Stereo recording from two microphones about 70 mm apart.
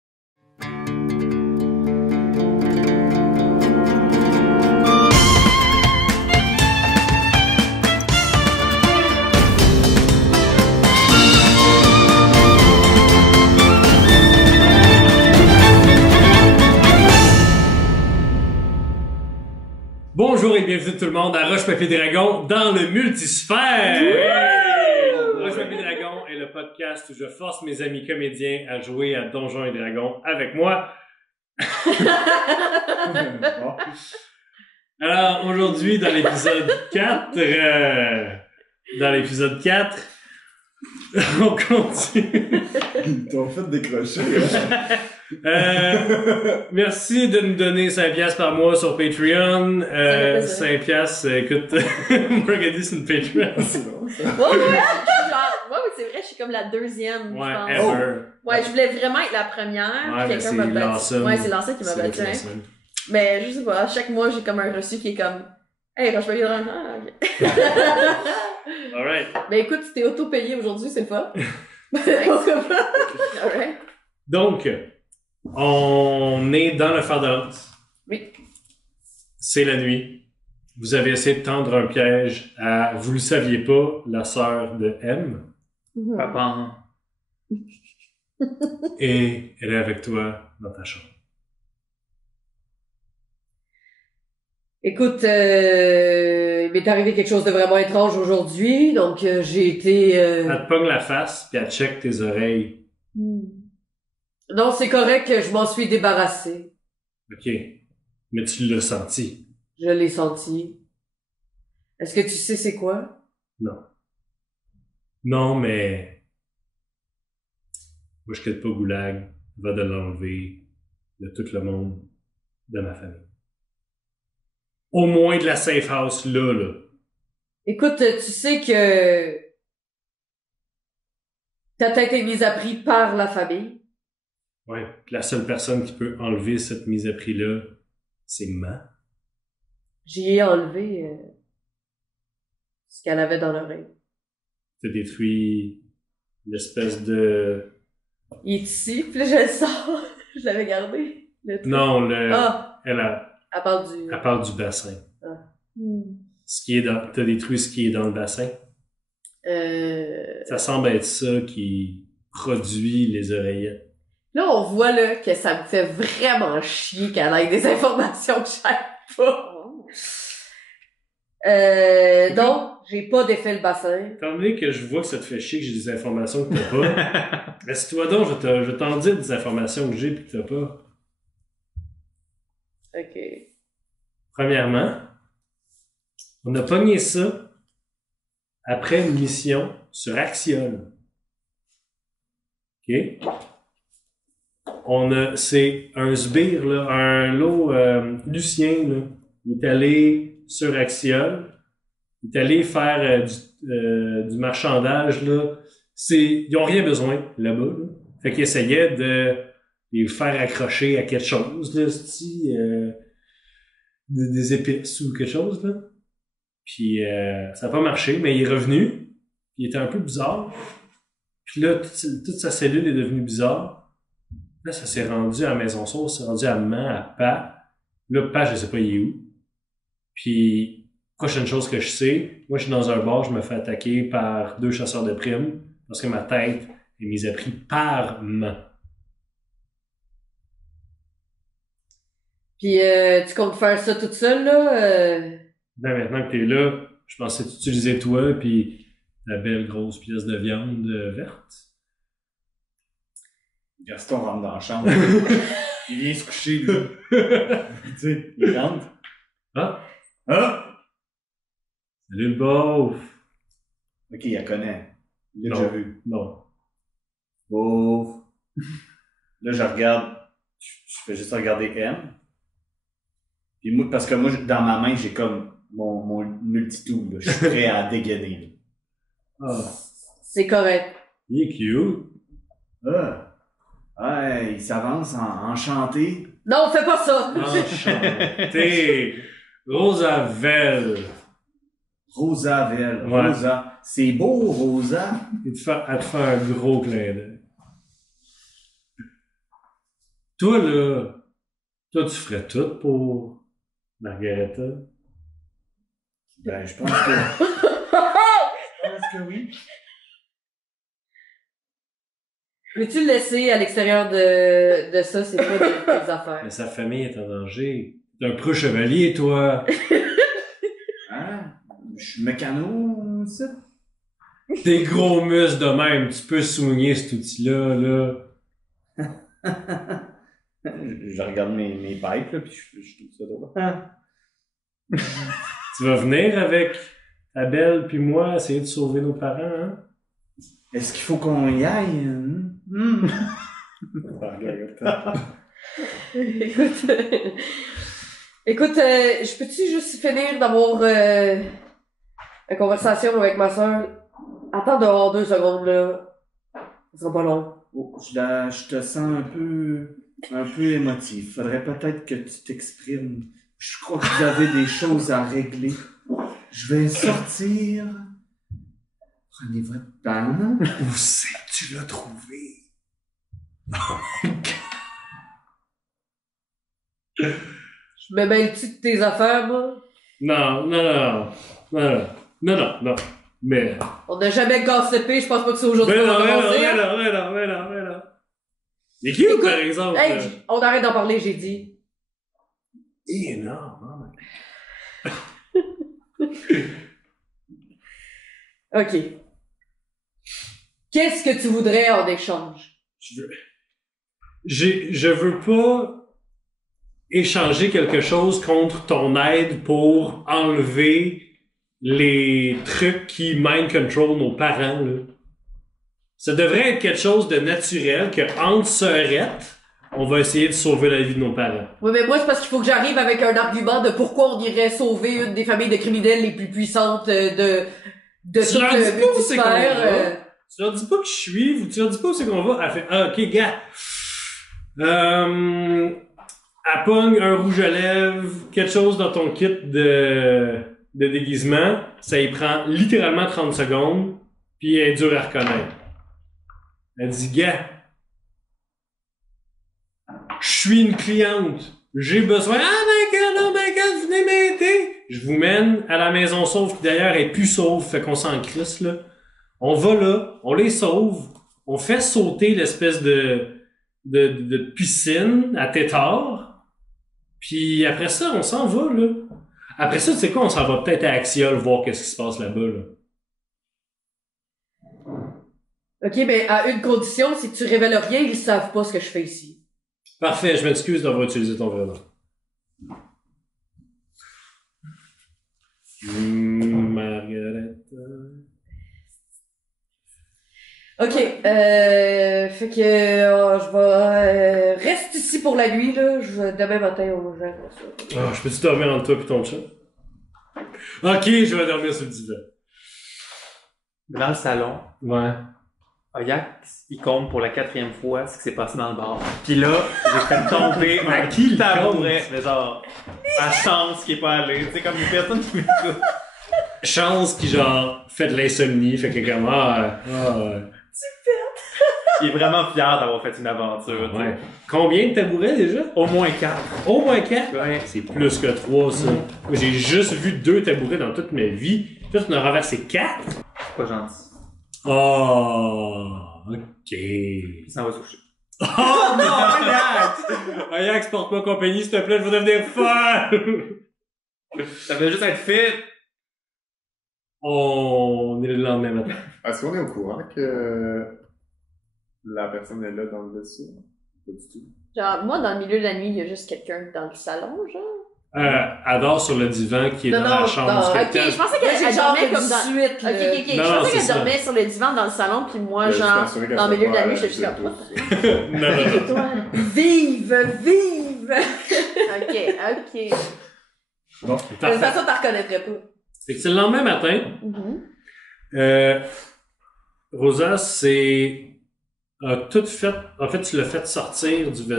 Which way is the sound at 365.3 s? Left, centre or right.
Right.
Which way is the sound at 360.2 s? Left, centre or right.
Centre.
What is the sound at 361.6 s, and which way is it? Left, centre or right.
Speech, centre.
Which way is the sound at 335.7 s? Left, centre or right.
Centre.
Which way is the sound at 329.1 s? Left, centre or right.
Centre.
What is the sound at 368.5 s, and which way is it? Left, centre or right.
Heart sounds, centre.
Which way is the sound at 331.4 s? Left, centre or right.
Centre.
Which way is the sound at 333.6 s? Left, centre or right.
Centre.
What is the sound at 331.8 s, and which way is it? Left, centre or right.
Speech, centre.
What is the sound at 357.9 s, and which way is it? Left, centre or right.
Speech, centre.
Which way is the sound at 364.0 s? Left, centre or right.
Centre.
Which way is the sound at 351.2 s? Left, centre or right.
Centre.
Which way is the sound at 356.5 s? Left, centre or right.
Centre.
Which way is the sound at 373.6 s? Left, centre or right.
Centre.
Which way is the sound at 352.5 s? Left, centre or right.
Right.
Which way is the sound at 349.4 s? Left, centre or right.
Right.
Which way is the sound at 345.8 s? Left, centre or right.
Right.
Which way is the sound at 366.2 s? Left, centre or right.
Centre.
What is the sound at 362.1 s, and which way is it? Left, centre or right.
Speech, centre.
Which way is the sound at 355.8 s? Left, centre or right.
Centre.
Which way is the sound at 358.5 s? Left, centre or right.
Right.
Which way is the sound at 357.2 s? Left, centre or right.
Centre.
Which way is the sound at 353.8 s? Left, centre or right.
Centre.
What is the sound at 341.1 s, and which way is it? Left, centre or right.
Speech, right.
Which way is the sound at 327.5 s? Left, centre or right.
Centre.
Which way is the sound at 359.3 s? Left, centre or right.
Centre.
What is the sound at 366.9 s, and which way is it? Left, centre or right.
Speech, centre.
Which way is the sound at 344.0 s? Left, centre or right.
Centre.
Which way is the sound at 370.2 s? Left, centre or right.
Centre.